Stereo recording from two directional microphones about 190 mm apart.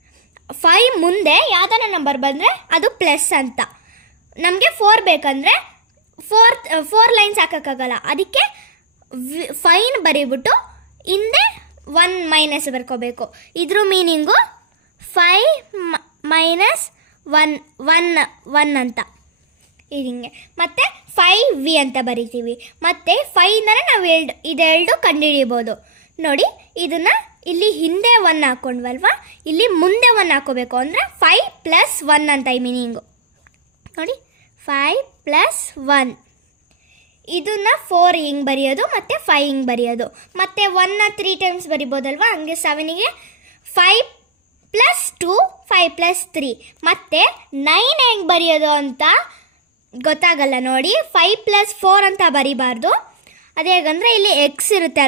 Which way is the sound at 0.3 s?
45° right (ahead or behind).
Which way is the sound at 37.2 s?
40° right (ahead or behind).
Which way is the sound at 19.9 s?
40° right (ahead or behind).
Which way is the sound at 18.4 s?
55° right (ahead or behind).